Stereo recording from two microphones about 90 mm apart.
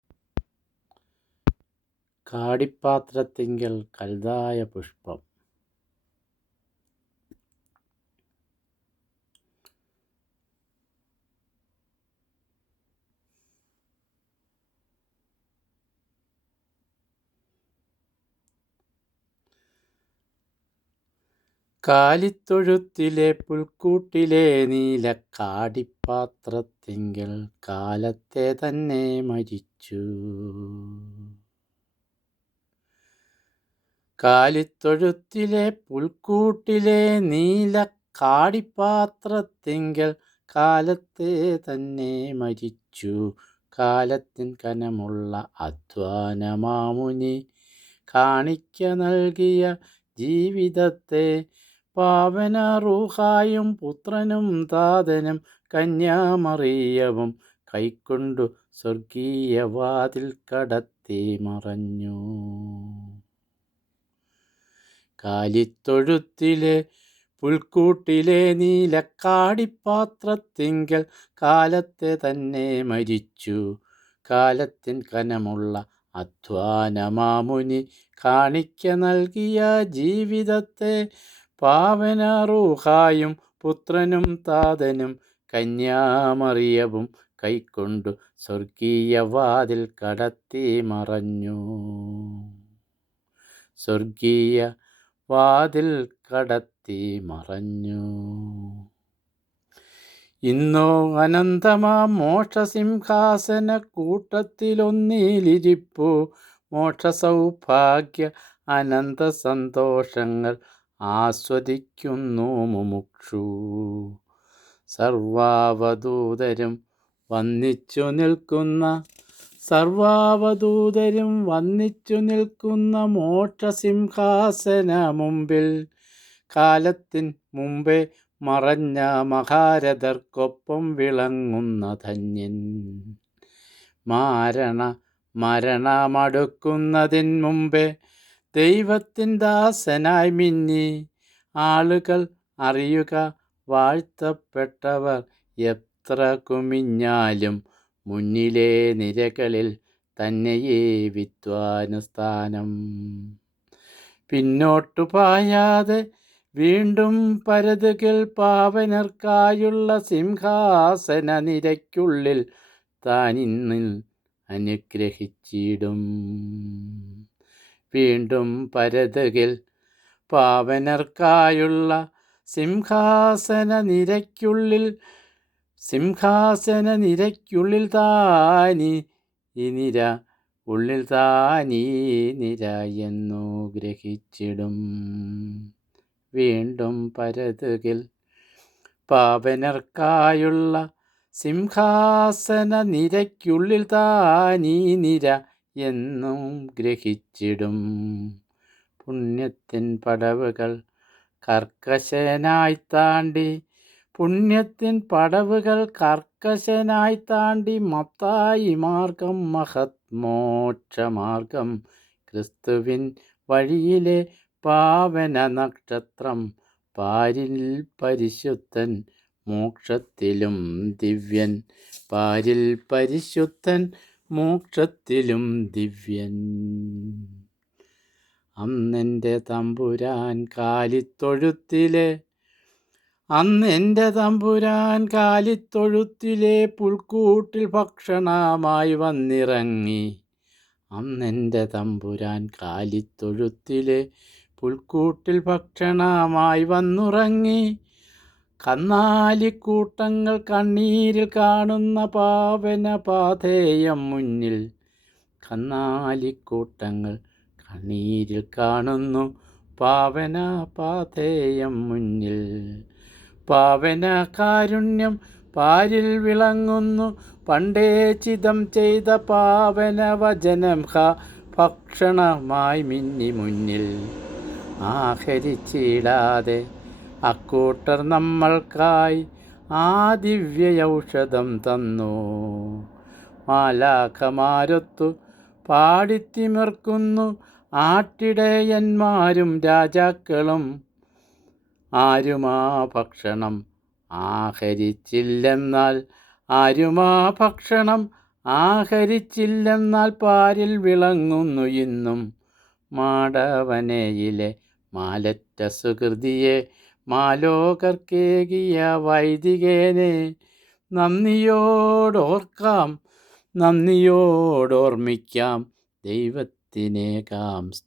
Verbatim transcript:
കാടിപ്പാത്രത്തിങ്കൽ കൽദായ പുഷ്പം. കാലിത്തൊഴുത്തിലെ പുൽക്കൂട്ടിലെ നീല കാടിപ്പാത്രത്തിങ്കൽ കാലത്തെ തന്നെ മരിച്ചു. കാലിത്തൊഴുത്തിലെ പുൽക്കൂട്ടിലെ നീല കാടിപ്പാത്രത്തിങ്കൽ കാലത്തെ തന്നെ മരിച്ചു. കാലത്തിൻ കനമുള്ള അധ്വാനമാമുനി കാണിക്ക നൽകിയ ജീവിതത്തെ പാവന റൂഹായും പുത്രനും താതനും കന്യാമറിയവും കൈക്കൊണ്ടു സ്വർഗീയ വാതിൽ കടത്തി മറഞ്ഞു. കാലിത്തൊഴുത്തിലെ പുൽക്കൂട്ടിലെ നീല കാടിപ്പാത്രത്തിങ്കൽ കാലത്തെ തന്നെ മരിച്ചു. കാലത്തിൻ കനമുള്ള അധ്വാനമാമുനി കാണിക്ക നൽകിയ ജീവിതത്തെ പാവന റൂഹായും പുത്രനും താതനും കന്യാമറിയവും കൈക്കൊണ്ടു സ്വർഗീയ വാതിൽ കടത്തി മറഞ്ഞു. സ്വർഗീയ വാതിൽ കടത്തി മറഞ്ഞു. ഇന്നോ അനന്തമാ മോക്ഷസിംഹാസന കൂട്ടത്തിലൊന്നിലിരിപ്പു. മോക്ഷ സൗഭാഗ്യ അനന്ത സന്തോഷങ്ങൾ ആസ്വദിക്കുന്നു മുമുക്ഷു. സർവാവധൂതരും വന്നിച്ചു നിൽക്കുന്ന സർവാവധൂതരും വന്നിച്ചു നിൽക്കുന്ന മോക്ഷസിംഹാസന മുമ്പിൽ കാലത്തിൻ മുമ്പേ മറഞ്ഞ മഹാരഥർക്കൊപ്പം വിളങ്ങുന്ന ധന്യൻ. മാരണ മരണമടുക്കുന്നതിൻ മുമ്പേ ദൈവത്തിൻ ദാസനായി മിന്നി. ആളുകൾ അറിയുക വാഴ്ത്തപ്പെട്ടവർ എത്ര കുമിഞ്ഞാലും മുന്നിലെ നിരകളിൽ തന്നെയേ വിദ്വാനുസ്ഥാനം. പിന്നോട്ടു പായാതെ വീണ്ടും പരതുകിൽ പാവനർക്കായുള്ള സിംഹാസന നിരയ്ക്കുള്ളിൽ താനിന്നിൽ അനുഗ്രഹിച്ചിടും. വീണ്ടും പരതകിൽ പാവനർക്കായുള്ള സിംഹാസന നിരയ്ക്കുള്ളിൽ സിംഹാസന നിരയ്ക്കുള്ളിൽ താനി ഈ നിര ഉള്ളിൽ താനീ നിര എന്നു ഗ്രഹിച്ചിടും. വീണ്ടും പരതകിൽ പാവനർക്കായുള്ള സിംഹാസന നിരയ്ക്കുള്ളിൽ താനീ നിര എന്നും ഗ്രഹിച്ചിടും. പുണ്യത്തിൻ പടവുകൾ കർക്കശനായി താണ്ടി പുണ്യത്തിൻ പടവുകൾ കർക്കശനായി താണ്ടി മത്തായി മാർഗം മഹത് മോക്ഷമാർഗം ക്രിസ്തുവിൻ വഴിയിലെ പാവന നക്ഷത്രം പാരിൽ പരിശുദ്ധൻ മോക്ഷത്തിലും ദിവ്യൻ പാരിൽ പരിശുദ്ധൻ മോക്ഷത്തിലും ദിവ്യൻ. അന്നെൻ്റെ തമ്പുരാൻ കാലിത്തൊഴുത്തിലെ അന്നെൻ്റെ തമ്പുരാൻ കാലിത്തൊഴുത്തിലെ പുൽക്കൂട്ടിൽ ഭക്ഷണമായി വന്നിറങ്ങി അന്നെൻ്റെ തമ്പുരാൻ കാലിത്തൊഴുത്തിലെ പുൽക്കൂട്ടിൽ ഭക്ഷണമായി വന്നുറങ്ങി. കന്നാലിക്കൂട്ടങ്ങൾ കണ്ണീരിൽ കാണുന്ന പാവന പാഥേയം മുന്നിൽ കന്നാലിക്കൂട്ടങ്ങൾ കണ്ണീരിൽ കാണുന്നു പാവന പാഥേയം മുന്നിൽ. പാവന കാരുണ്യം പാരിൽ വിളങ്ങുന്നു പണ്ടേ ചിതം ചെയ്ത പാവന വചനം ഹ ഭക്ഷണമായി മിന്നി മുന്നിൽ. ആഹരിച്ചിടാതെ അക്കൂട്ടർ നമ്മൾക്കായി ആ ദിവ്യ ഔഷധം തന്നു. മാലാഖമാരൊത്തു പാടിത്തിമിർക്കുന്നു ആട്ടിടയന്മാരും രാജാക്കളും. ആരുമാ ഭക്ഷണം ആഹരിച്ചില്ലെന്നാൽ ആരുമാ ഭക്ഷണം ആഹരിച്ചില്ലെന്നാൽ പാരിൽ വിളങ്ങുന്നു ഇന്നും മാടവനയിലെ മാലറ്റ സുകൃതിയെ മാലോകർക്കേകിയ വൈദികേനെ. നന്ദിയോടോർക്കാം നന്ദിയോടോർമ്മിക്കാം ദൈവത്തിനേകാം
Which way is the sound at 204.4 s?
20° right (ahead or behind).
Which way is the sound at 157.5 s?
10° right (ahead or behind).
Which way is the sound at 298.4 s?
20° right (ahead or behind).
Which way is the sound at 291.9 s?
15° right (ahead or behind).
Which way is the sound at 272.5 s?
25° right (ahead or behind).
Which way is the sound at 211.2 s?
15° right (ahead or behind).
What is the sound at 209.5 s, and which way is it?
Speech, 15° right (ahead or behind).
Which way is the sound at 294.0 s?
20° right (ahead or behind).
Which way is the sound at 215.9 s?
20° right (ahead or behind).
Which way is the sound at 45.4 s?
5° right (ahead or behind).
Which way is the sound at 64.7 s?
Centre (ahead or behind).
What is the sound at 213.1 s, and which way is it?
Mantra, 20° right (ahead or behind).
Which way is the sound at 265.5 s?
20° right (ahead or behind).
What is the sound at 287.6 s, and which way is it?
Speech, 20° right (ahead or behind).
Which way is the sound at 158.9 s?
15° right (ahead or behind).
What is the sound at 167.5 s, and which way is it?
Speech, 10° right (ahead or behind).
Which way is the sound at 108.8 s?
5° right (ahead or behind).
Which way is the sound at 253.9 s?
5° right (ahead or behind).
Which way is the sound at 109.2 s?
15° right (ahead or behind).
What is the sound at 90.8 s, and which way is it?
Speech, 20° right (ahead or behind).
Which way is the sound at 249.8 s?
10° right (ahead or behind).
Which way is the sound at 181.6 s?
10° right (ahead or behind).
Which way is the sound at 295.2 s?
15° right (ahead or behind).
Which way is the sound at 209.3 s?
5° right (ahead or behind).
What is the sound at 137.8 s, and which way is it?
Speech, 5° left (ahead or behind).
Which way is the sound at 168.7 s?
15° right (ahead or behind).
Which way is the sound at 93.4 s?
20° right (ahead or behind).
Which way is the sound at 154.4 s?
5° right (ahead or behind).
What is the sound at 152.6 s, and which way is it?
Speech, 5° right (ahead or behind).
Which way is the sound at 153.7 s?
15° right (ahead or behind).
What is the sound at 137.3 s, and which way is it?
Mantra, 15° left (ahead or behind).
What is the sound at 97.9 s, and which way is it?
Mantra, 5° right (ahead or behind).